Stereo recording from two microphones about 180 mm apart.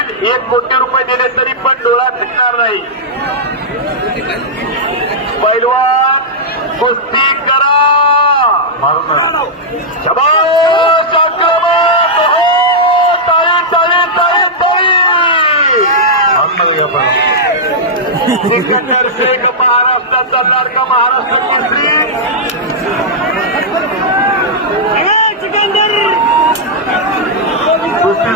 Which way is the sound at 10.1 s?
30° left (ahead or behind).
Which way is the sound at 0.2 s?
25° left (ahead or behind).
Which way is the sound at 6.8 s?
25° left (ahead or behind).